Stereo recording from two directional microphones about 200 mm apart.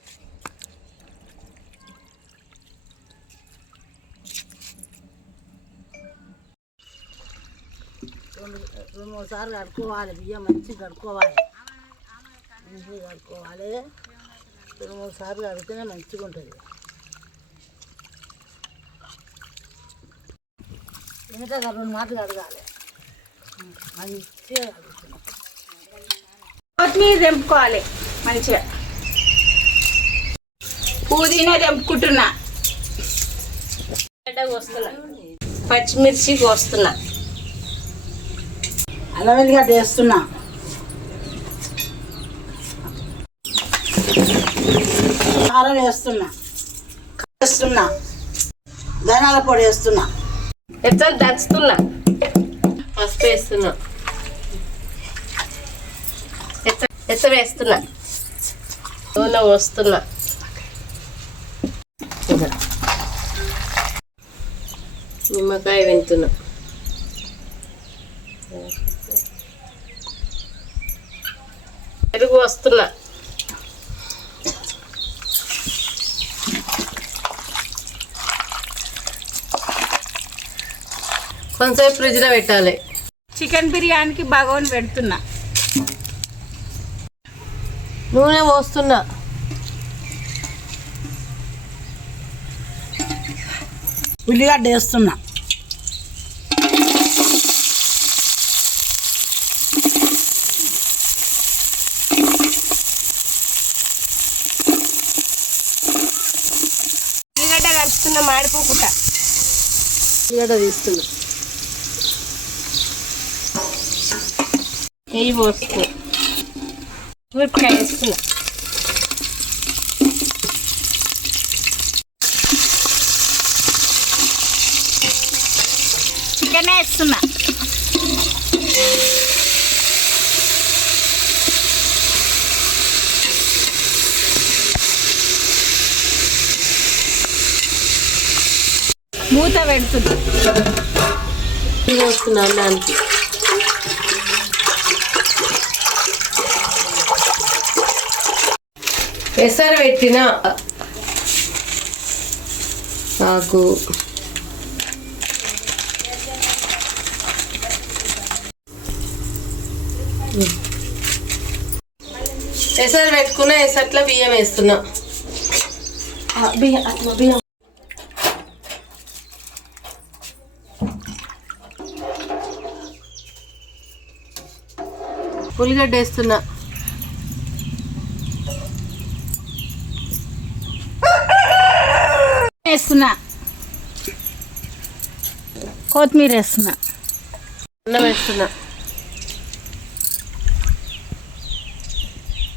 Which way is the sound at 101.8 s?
10° left (ahead or behind).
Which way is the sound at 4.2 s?
35° left (ahead or behind).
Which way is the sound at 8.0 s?
20° left (ahead or behind).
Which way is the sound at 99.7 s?
10° left (ahead or behind).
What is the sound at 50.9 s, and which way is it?
Speech, 10° left (ahead or behind).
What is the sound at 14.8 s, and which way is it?
Speech, 5° left (ahead or behind).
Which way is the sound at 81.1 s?
Centre (ahead or behind).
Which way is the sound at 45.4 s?
5° right (ahead or behind).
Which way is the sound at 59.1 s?
5° right (ahead or behind).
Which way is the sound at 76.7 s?
5° left (ahead or behind).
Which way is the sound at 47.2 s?
Centre (ahead or behind).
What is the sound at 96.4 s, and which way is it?
Toilet flush, centre (ahead or behind).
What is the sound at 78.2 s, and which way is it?
Drip, 10° left (ahead or behind).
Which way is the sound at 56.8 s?
10° right (ahead or behind).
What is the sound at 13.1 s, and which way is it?
Speech, 10° left (ahead or behind).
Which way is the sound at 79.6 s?
10° left (ahead or behind).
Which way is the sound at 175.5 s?
5° left (ahead or behind).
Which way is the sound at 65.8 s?
10° left (ahead or behind).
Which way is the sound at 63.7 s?
Centre (ahead or behind).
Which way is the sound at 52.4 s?
10° left (ahead or behind).